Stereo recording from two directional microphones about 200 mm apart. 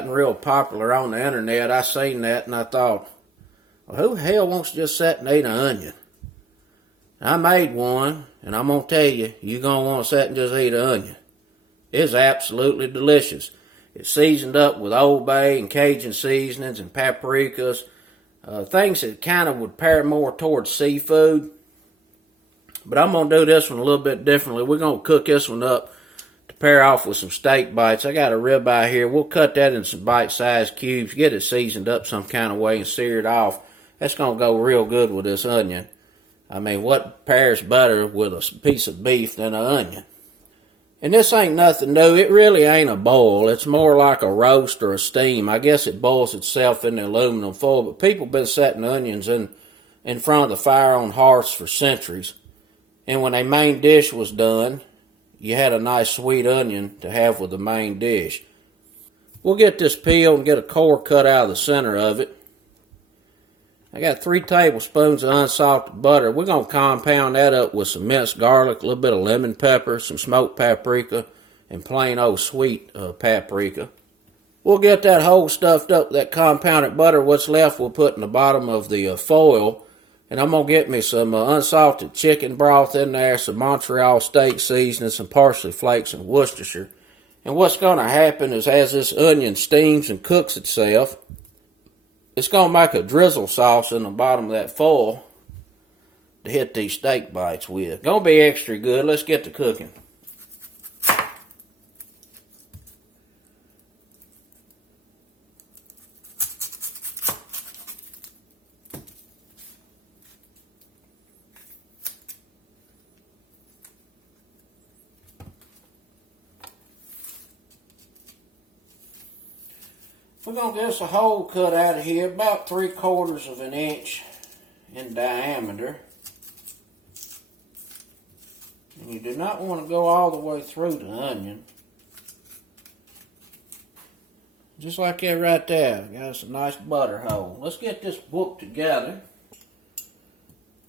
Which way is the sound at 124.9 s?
35° right (ahead or behind).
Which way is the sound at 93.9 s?
10° right (ahead or behind).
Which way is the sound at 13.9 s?
10° right (ahead or behind).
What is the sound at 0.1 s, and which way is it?
Speech, 15° right (ahead or behind).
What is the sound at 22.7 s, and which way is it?
Speech, 15° right (ahead or behind).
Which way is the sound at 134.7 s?
35° right (ahead or behind).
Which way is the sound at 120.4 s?
35° right (ahead or behind).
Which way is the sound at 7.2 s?
20° right (ahead or behind).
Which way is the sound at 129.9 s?
35° right (ahead or behind).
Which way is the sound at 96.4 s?
Centre (ahead or behind).